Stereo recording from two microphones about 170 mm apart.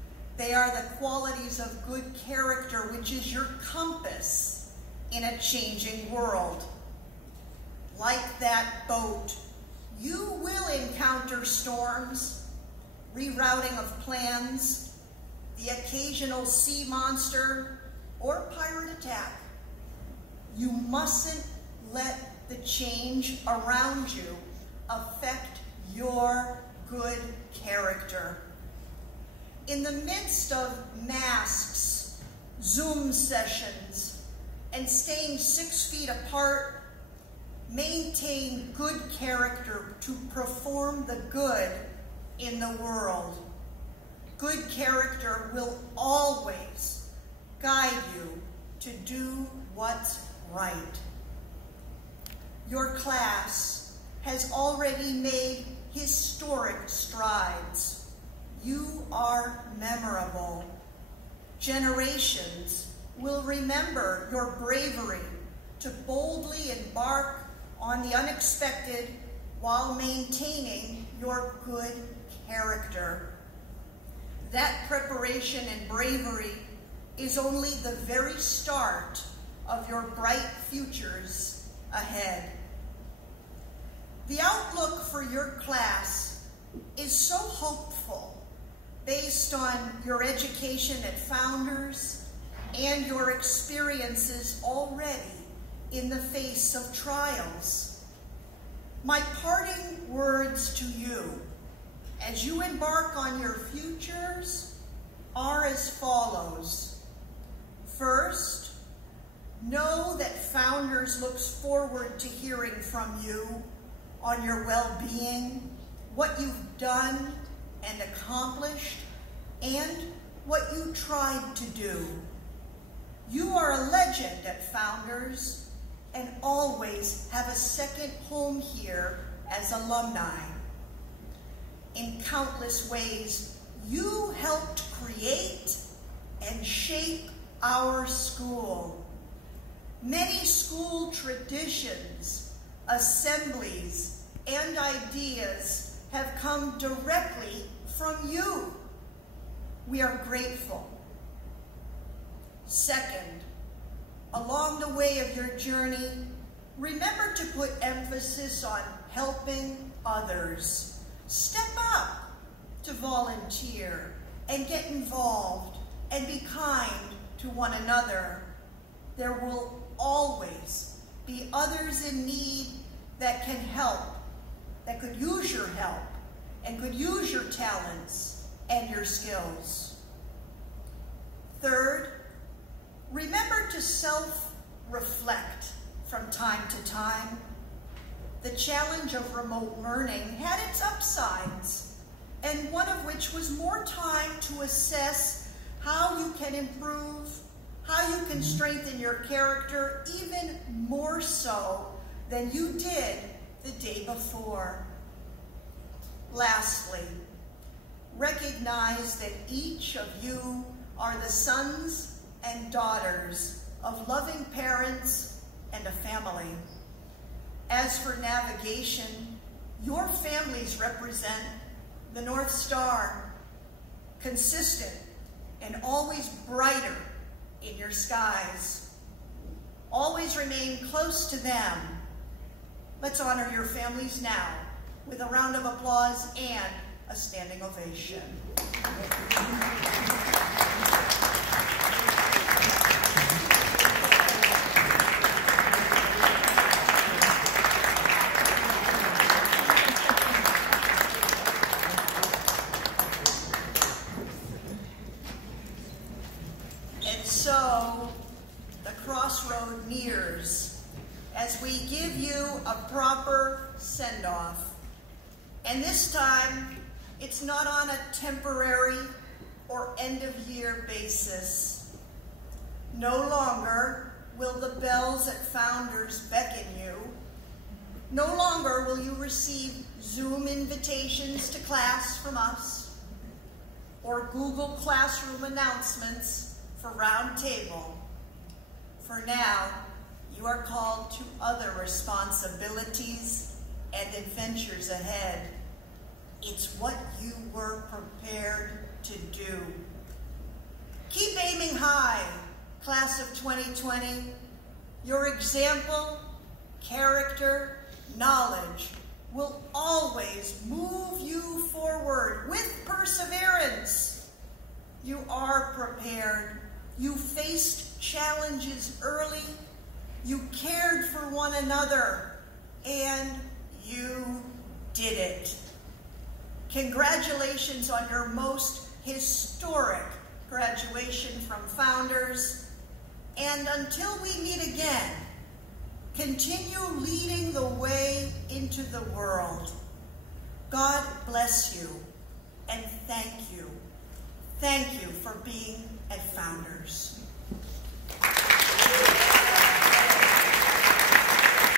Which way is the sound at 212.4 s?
30° left (ahead or behind).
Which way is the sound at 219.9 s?
30° left (ahead or behind).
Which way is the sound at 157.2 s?
30° left (ahead or behind).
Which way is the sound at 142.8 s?
30° left (ahead or behind).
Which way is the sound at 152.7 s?
30° left (ahead or behind).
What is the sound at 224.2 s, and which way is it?
A woman's voice, 30° left (ahead or behind).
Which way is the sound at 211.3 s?
30° left (ahead or behind).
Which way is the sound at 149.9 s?
30° left (ahead or behind).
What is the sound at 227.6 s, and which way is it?
A woman's voice, 30° left (ahead or behind).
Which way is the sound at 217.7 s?
30° left (ahead or behind).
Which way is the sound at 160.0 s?
30° left (ahead or behind).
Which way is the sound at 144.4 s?
30° left (ahead or behind).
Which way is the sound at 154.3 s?
30° left (ahead or behind).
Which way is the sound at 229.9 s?
30° left (ahead or behind).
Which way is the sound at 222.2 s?
30° left (ahead or behind).